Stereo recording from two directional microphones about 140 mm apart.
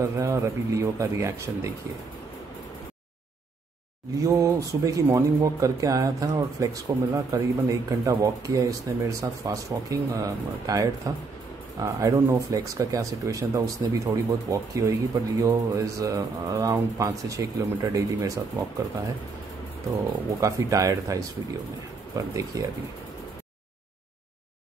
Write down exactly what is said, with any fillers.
कर रहा है और अभी लियो का रिएक्शन देखिए। लियो सुबह की मॉर्निंग वॉक करके आया था और फ्लेक्स को मिला, करीबन एक घंटा वॉक किया इसने मेरे साथ, फास्ट वॉकिंग, टायर्ड था। आई डोंट नो फ्लेक्स का क्या सिचुएशन था, उसने भी थोड़ी बहुत वॉक की होगी, पर लियो इज़ अराउंड पाँच से छः किलोमीटर डेली मेरे साथ वॉक करता है, तो वो काफ़ी टायर्ड था इस वीडियो में। पर देखिए अभी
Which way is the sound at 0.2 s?
20° right (ahead or behind).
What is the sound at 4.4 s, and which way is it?
Speech, 20° right (ahead or behind).